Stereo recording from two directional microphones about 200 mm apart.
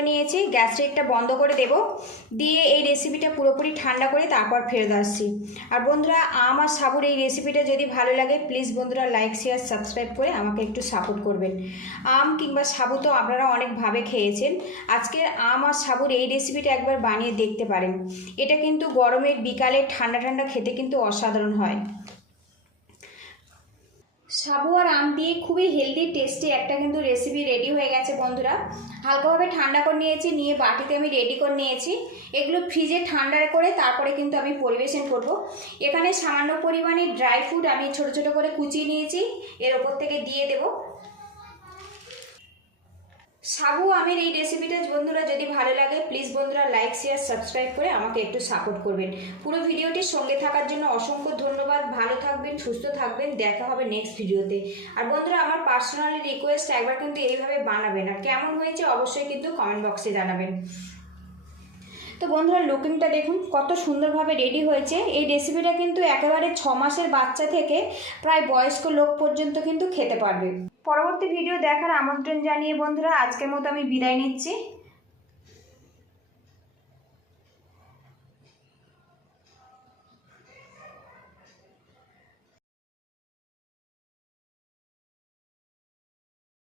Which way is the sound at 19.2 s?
40° left (ahead or behind).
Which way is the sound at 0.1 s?
40° left (ahead or behind).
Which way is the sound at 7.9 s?
40° left (ahead or behind).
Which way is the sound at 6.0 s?
40° left (ahead or behind).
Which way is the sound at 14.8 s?
40° left (ahead or behind).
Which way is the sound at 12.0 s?
40° left (ahead or behind).